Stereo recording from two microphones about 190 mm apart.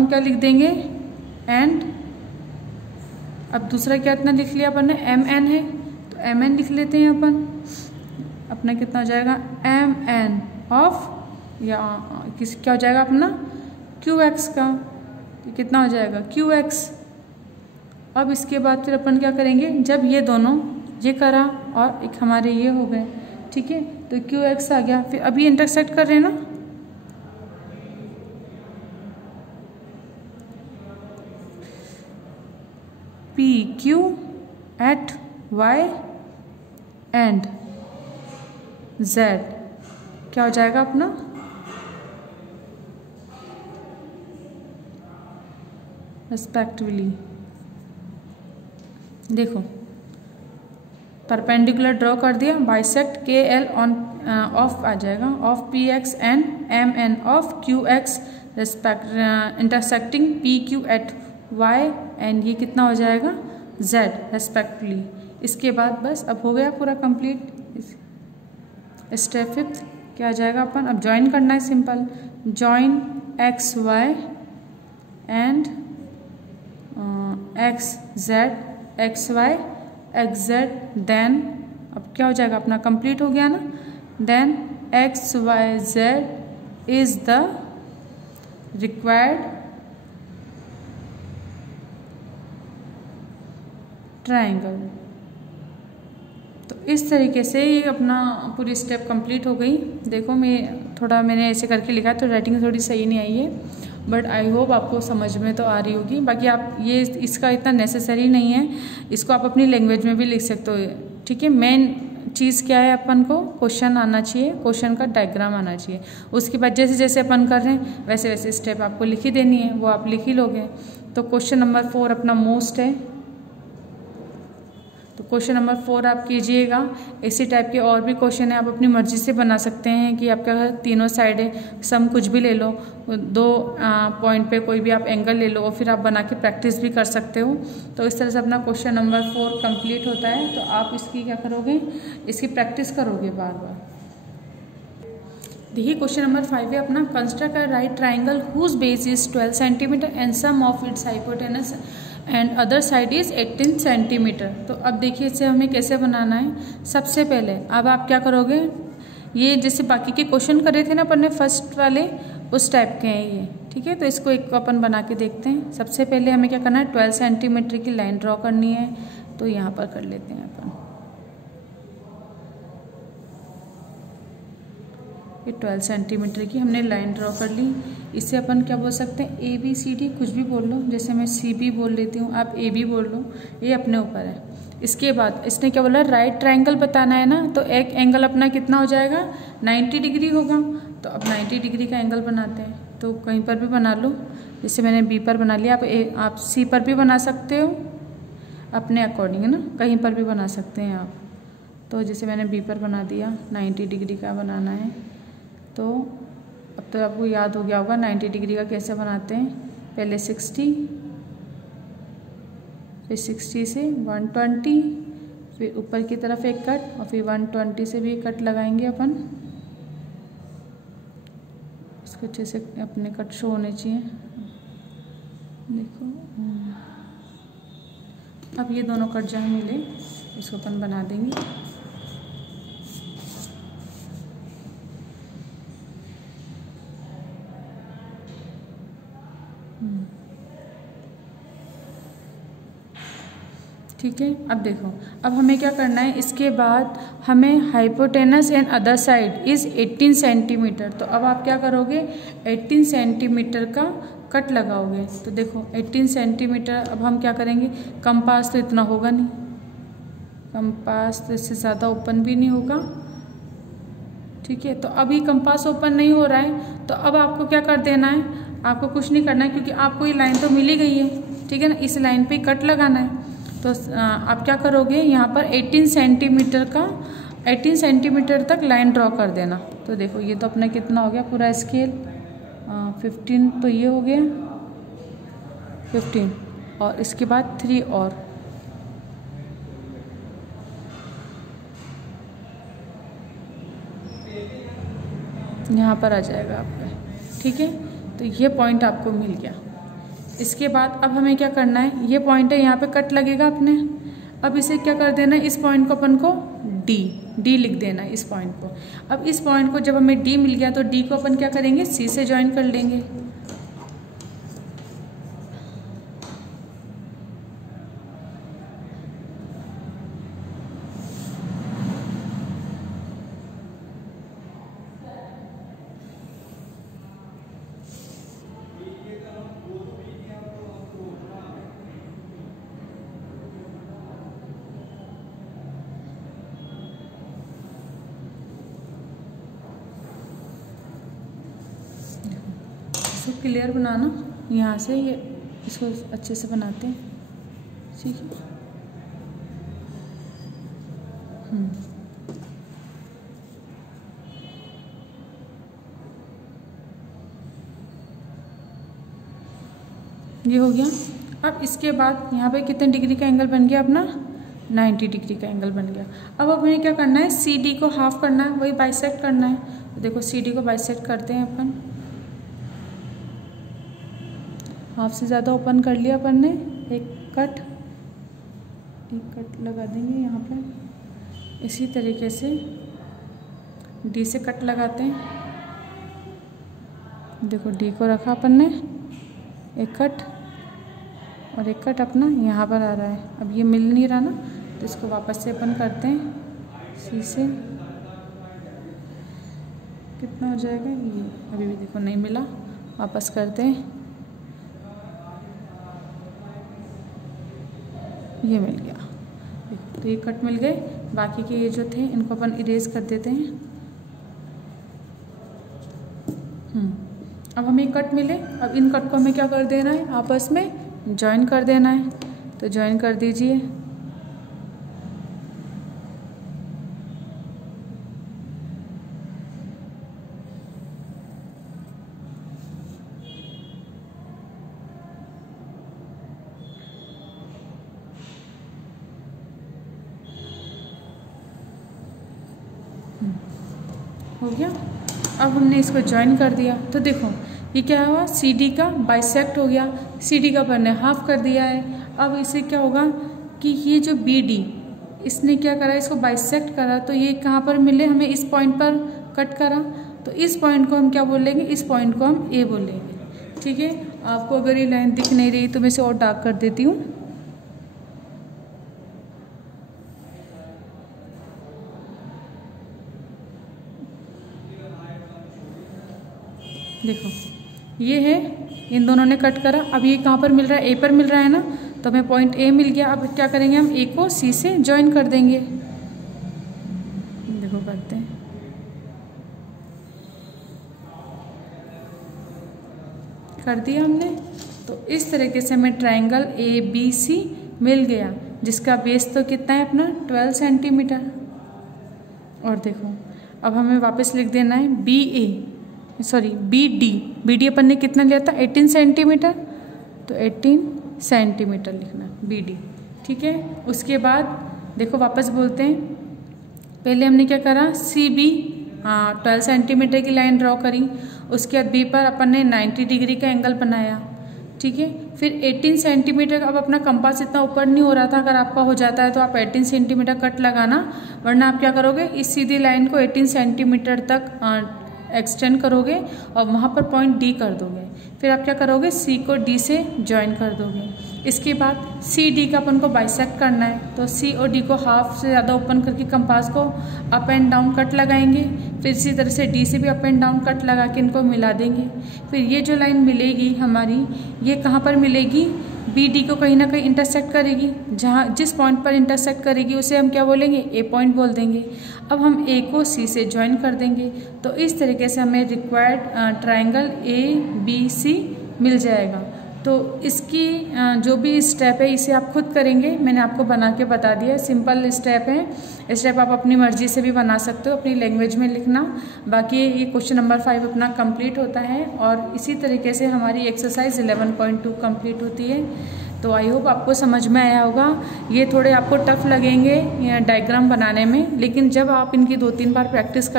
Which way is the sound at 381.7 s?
65° right (ahead or behind).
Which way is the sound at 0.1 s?
65° right (ahead or behind).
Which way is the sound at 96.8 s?
55° right (ahead or behind).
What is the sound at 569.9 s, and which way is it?
Music, 65° right (ahead or behind).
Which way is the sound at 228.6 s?
65° right (ahead or behind).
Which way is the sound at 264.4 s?
65° right (ahead or behind).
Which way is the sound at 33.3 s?
65° right (ahead or behind).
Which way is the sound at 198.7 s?
60° right (ahead or behind).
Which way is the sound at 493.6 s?
65° right (ahead or behind).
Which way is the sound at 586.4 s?
65° right (ahead or behind).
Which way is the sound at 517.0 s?
65° right (ahead or behind).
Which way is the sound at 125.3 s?
65° right (ahead or behind).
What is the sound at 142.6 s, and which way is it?
A woman's voice, 55° right (ahead or behind).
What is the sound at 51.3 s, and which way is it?
A woman's voice, 65° right (ahead or behind).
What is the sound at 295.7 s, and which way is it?
A woman's voice, 65° right (ahead or behind).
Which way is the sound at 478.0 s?
60° right (ahead or behind).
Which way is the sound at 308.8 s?
65° right (ahead or behind).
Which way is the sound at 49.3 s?
65° right (ahead or behind).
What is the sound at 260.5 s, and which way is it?
A woman's voice, 65° right (ahead or behind).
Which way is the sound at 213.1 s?
60° right (ahead or behind).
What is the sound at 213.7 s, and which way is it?
A woman's voice, 60° right (ahead or behind).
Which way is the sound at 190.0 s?
65° right (ahead or behind).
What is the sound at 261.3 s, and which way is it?
A woman's voice, 60° right (ahead or behind).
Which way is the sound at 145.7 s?
60° right (ahead or behind).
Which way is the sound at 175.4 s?
65° right (ahead or behind).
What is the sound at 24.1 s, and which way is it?
A woman's voice, 50° right (ahead or behind).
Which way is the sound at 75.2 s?
60° right (ahead or behind).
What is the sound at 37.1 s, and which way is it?
A woman's voice, 65° right (ahead or behind).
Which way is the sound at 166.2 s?
65° right (ahead or behind).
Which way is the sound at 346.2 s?
55° right (ahead or behind).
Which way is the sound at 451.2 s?
65° right (ahead or behind).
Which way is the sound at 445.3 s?
65° right (ahead or behind).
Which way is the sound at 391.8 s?
60° right (ahead or behind).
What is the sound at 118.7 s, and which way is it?
A woman's voice, 60° right (ahead or behind).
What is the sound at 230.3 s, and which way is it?
A woman's voice, 65° right (ahead or behind).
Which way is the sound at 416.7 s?
60° right (ahead or behind).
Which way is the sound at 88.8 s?
60° right (ahead or behind).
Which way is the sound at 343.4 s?
65° right (ahead or behind).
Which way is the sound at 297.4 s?
65° right (ahead or behind).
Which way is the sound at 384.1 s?
65° right (ahead or behind).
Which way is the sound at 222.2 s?
60° right (ahead or behind).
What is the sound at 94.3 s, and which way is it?
A woman's voice, 55° right (ahead or behind).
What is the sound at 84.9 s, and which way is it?
A woman's voice, 65° right (ahead or behind).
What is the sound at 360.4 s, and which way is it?
A woman's voice, 65° right (ahead or behind).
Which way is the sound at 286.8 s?
65° right (ahead or behind).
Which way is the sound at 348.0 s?
55° right (ahead or behind).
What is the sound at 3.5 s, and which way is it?
A woman's voice, 60° right (ahead or behind).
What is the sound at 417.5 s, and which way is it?
A woman's voice, 65° right (ahead or behind).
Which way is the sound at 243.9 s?
65° right (ahead or behind).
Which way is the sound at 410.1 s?
65° right (ahead or behind).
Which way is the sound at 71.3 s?
55° right (ahead or behind).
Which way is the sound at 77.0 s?
60° right (ahead or behind).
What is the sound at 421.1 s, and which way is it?
A woman's voice, 65° right (ahead or behind).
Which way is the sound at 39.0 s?
65° right (ahead or behind).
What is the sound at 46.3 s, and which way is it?
A woman's voice, 65° right (ahead or behind).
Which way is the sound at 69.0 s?
60° right (ahead or behind).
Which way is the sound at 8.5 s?
60° right (ahead or behind).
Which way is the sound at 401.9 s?
65° right (ahead or behind).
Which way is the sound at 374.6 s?
55° right (ahead or behind).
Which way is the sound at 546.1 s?
60° right (ahead or behind).